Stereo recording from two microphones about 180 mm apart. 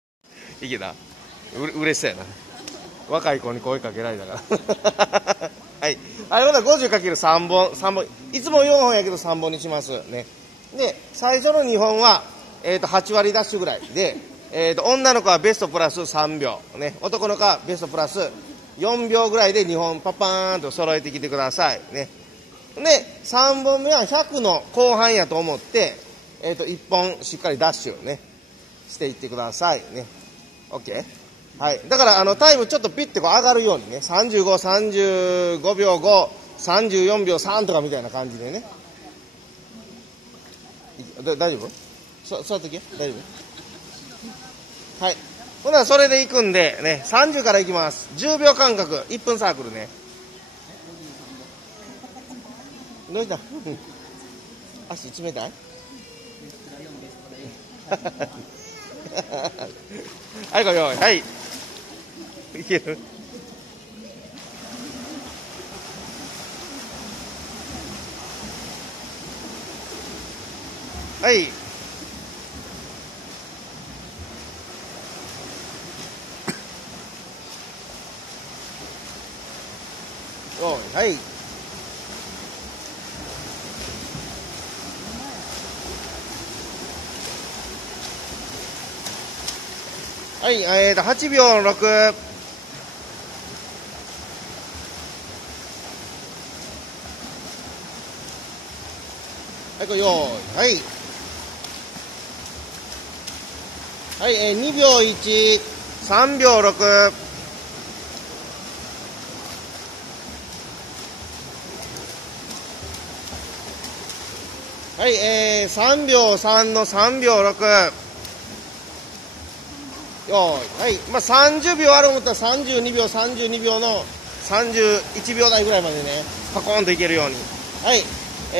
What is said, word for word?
いけた。う嬉しそうやな。若い子に声かけられたからはい、あれほら ごじゅうかけるさん 本さんぼん、いつもよんほんやけどさんぼんにしますね。で最初のにほんは、えー、とはちわりダッシュぐらいで、えー、と女の子はベストプラスさんびょう、ね、男の子はベストプラスよんびょうぐらいでにほんパパーンと揃えてきてくださいね。でさんぼんめはひゃくの後半やと思って、えー、といっぽんしっかりダッシュねしていってくださいね。 OK、はい、だからあのタイムちょっとピッてこう上がるようにね、さんじゅうご、さんじゅうごびょうご、さんじゅうよんびょうさんとかみたいな感じでね。だ大丈夫？そ座ってきよ、大丈夫？はい、ほなそれでいくんでね、さんじゅうからいきます。じゅうびょう間隔、いっぷんサークルね。どうした足冷たいはい、ご用意、はい、いける。はい。おい、はい。はい、えーと、はちびょうろく。はい、これ、よーい、はい。はい、えー、にびょういち、さんびょうろく。はい、えー、さんびょうさんのさんびょうろく。よーい、はい、まあ、さんじゅうびょうある思ったらさんじゅうにびょう、さんじゅうにびょうのさんじゅういちびょうだいぐらいまでね、パコーンといけるように。はい。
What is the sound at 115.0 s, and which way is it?
Speech, 35° right (ahead or behind).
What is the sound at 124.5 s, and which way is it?
Speech, 20° right (ahead or behind).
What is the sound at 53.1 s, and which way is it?
Speech, 20° right (ahead or behind).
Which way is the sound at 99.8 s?
25° right (ahead or behind).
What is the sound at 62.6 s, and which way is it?
A man's voice, 5° right (ahead or behind).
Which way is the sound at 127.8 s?
30° right (ahead or behind).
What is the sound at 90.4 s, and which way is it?
Speech, 30° right (ahead or behind).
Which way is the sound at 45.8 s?
5° right (ahead or behind).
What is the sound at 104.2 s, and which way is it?
Speech, 30° right (ahead or behind).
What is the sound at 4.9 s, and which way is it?
Speech, centre (ahead or behind).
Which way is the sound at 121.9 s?
25° right (ahead or behind).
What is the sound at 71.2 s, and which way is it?
Speech, 20° right (ahead or behind).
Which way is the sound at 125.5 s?
30° right (ahead or behind).